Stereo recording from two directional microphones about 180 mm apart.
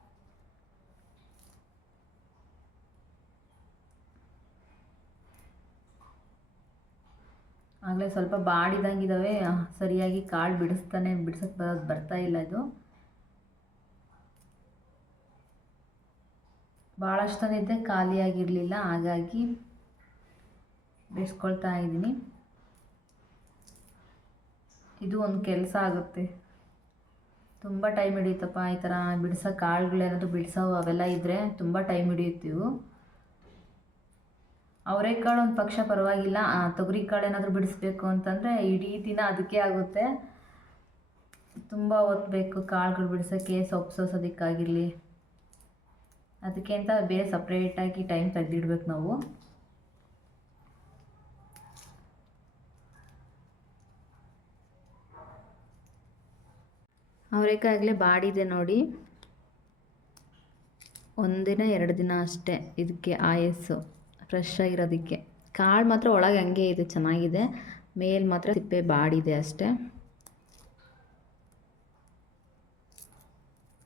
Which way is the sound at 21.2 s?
5° right (ahead or behind).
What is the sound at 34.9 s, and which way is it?
A woman's voice, 5° right (ahead or behind).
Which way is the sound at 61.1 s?
50° left (ahead or behind).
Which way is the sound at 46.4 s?
5° right (ahead or behind).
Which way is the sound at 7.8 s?
5° right (ahead or behind).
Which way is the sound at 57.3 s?
45° left (ahead or behind).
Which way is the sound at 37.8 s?
5° right (ahead or behind).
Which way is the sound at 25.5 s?
5° right (ahead or behind).